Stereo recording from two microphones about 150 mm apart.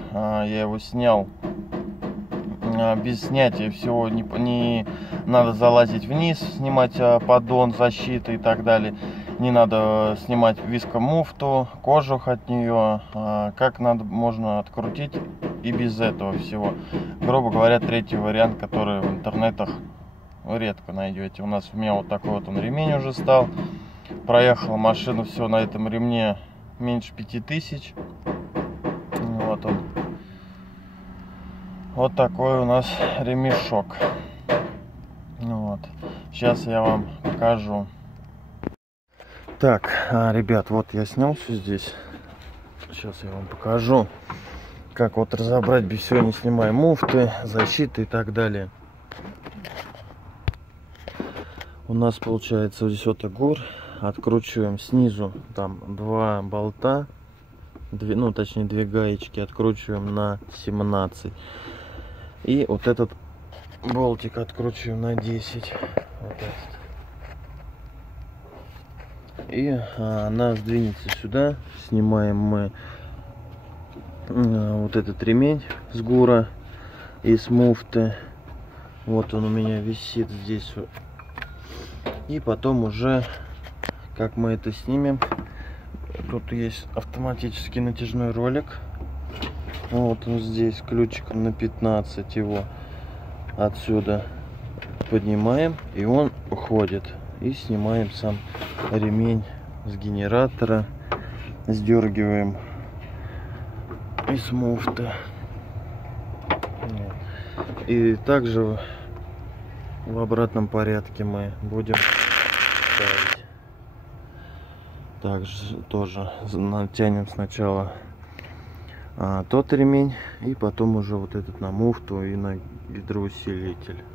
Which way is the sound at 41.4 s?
30° right (ahead or behind).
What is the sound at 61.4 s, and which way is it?
Gasp, 40° right (ahead or behind).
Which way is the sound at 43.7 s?
30° right (ahead or behind).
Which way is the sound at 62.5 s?
40° right (ahead or behind).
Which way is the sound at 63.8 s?
20° right (ahead or behind).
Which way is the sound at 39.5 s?
20° right (ahead or behind).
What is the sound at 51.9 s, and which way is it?
Speech, 35° right (ahead or behind).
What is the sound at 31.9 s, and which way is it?
Speech, 5° left (ahead or behind).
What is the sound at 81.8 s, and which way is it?
Drawer open or close, 5° left (ahead or behind).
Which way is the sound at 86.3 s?
5° right (ahead or behind).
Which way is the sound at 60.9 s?
30° right (ahead or behind).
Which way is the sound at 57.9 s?
35° right (ahead or behind).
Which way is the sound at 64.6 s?
10° right (ahead or behind).